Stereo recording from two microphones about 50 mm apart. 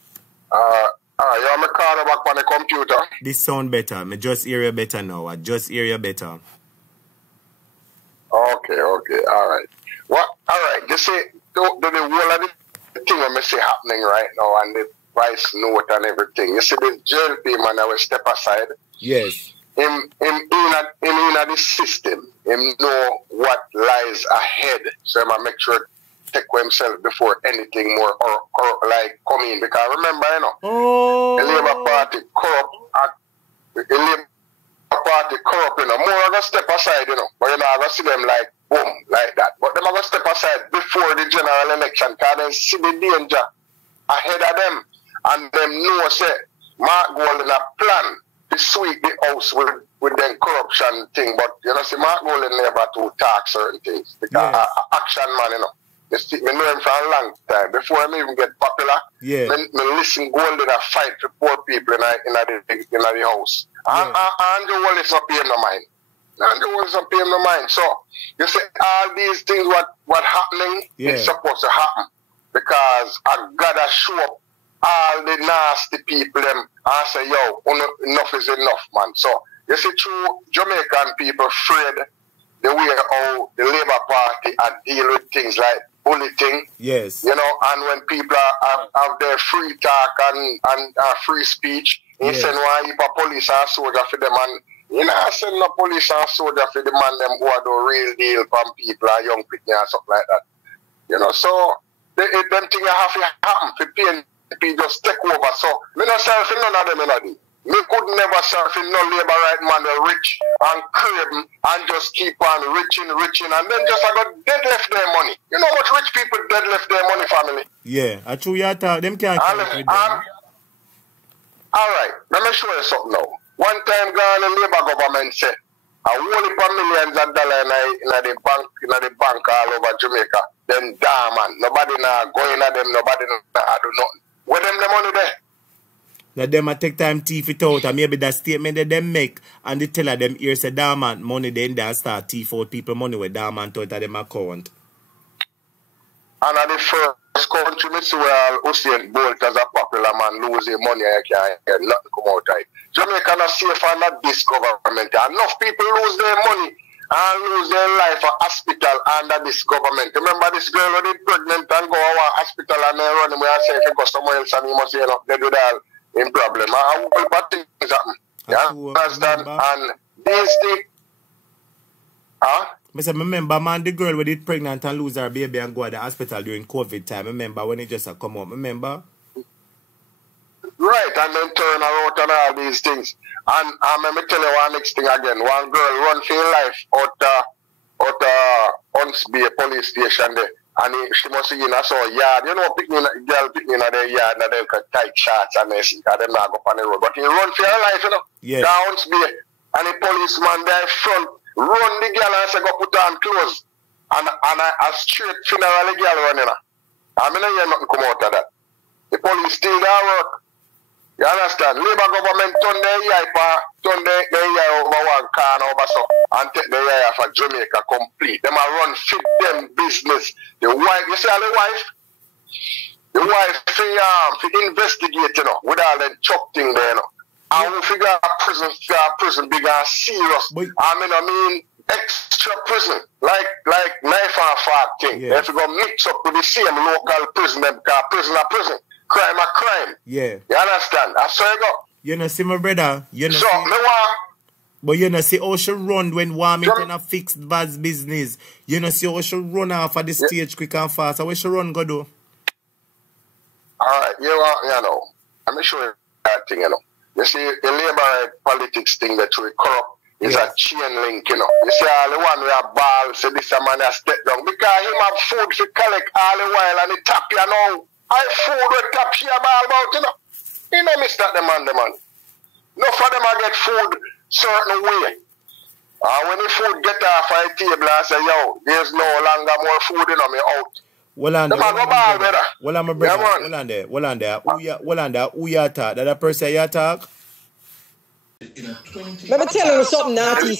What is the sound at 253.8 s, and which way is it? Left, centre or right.
A man's voice, right.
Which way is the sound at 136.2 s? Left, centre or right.
Centre.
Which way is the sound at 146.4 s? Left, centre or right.
Right.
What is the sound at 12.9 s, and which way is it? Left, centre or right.
Speech, right.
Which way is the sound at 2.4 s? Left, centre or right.
Right.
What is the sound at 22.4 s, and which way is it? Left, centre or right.
Speech, right.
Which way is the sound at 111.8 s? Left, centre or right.
Right.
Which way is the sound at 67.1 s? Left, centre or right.
Right.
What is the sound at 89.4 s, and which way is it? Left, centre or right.
Speech, right.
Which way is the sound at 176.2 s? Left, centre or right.
Centre.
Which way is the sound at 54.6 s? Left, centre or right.
Right.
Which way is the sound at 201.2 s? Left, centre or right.
Right.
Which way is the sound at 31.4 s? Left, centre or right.
Right.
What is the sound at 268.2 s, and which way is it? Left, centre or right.
Speech, right.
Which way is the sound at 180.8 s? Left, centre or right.
Right.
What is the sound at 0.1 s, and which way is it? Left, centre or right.
Radio, right.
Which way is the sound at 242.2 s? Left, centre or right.
Centre.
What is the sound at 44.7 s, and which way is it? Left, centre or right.
Speech, right.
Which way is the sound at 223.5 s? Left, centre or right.
Right.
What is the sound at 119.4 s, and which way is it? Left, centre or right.
Speech, right.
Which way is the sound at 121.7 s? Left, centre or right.
Right.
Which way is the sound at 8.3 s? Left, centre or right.
Right.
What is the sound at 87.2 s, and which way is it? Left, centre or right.
A man's voice, right.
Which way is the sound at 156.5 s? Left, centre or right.
Right.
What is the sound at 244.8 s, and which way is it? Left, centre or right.
Speech, centre.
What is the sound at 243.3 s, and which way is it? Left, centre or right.
A man's voice, right.